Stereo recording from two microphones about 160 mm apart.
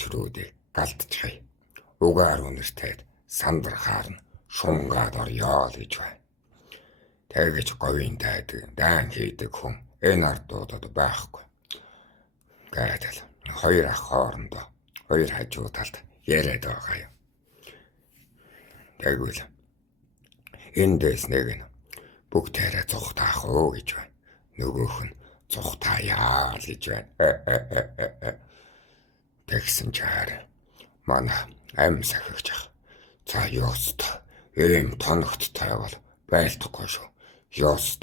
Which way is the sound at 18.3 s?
45° left (ahead or behind).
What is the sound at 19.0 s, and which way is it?
Speech, 45° left (ahead or behind).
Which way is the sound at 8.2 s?
50° left (ahead or behind).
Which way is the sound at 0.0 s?
50° left (ahead or behind).